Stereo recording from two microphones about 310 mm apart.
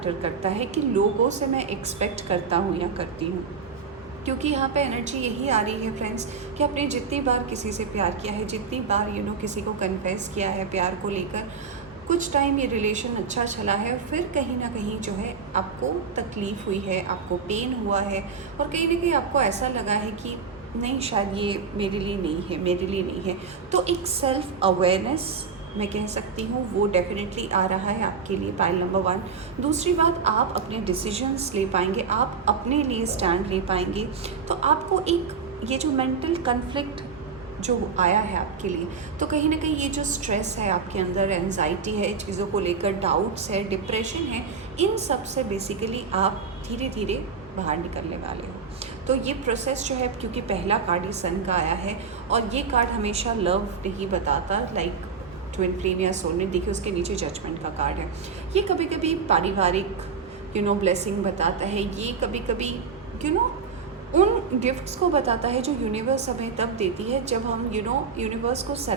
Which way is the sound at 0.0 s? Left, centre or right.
Centre.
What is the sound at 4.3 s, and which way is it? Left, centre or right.
A woman's voice, right.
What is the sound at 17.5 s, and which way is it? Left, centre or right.
A woman's voice, right.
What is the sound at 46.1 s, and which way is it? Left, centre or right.
A woman's voice, centre.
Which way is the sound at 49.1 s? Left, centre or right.
Right.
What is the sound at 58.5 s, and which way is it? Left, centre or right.
A woman's voice, right.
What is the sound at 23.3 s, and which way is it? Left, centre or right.
A woman's voice, right.